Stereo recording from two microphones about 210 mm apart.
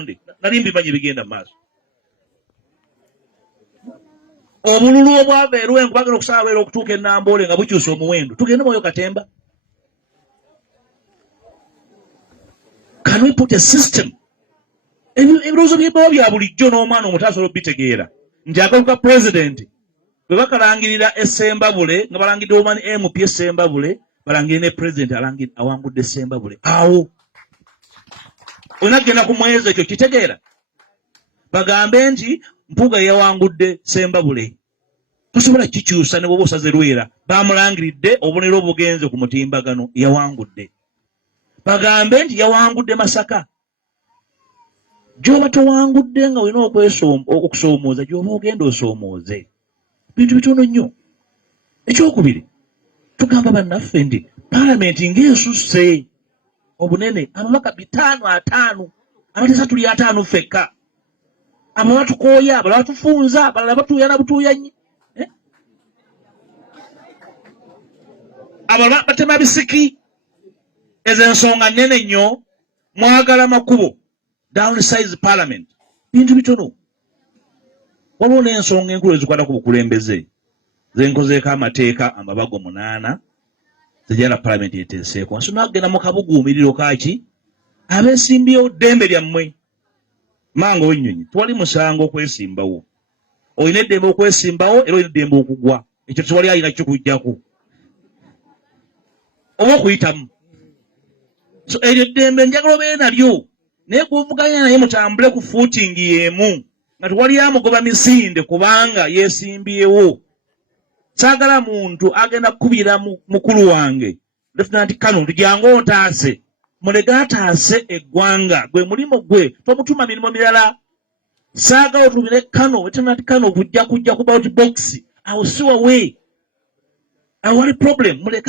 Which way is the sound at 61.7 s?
45° right (ahead or behind).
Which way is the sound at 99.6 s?
45° right (ahead or behind).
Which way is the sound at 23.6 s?
65° right (ahead or behind).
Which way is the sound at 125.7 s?
65° right (ahead or behind).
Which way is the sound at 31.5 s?
50° right (ahead or behind).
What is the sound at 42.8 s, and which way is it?
Speech, 45° right (ahead or behind).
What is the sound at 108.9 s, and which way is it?
A man's voice, 45° right (ahead or behind).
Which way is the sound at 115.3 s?
65° right (ahead or behind).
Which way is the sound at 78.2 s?
50° right (ahead or behind).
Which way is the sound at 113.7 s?
65° right (ahead or behind).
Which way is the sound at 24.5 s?
45° right (ahead or behind).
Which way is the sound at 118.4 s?
45° right (ahead or behind).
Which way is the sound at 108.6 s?
65° right (ahead or behind).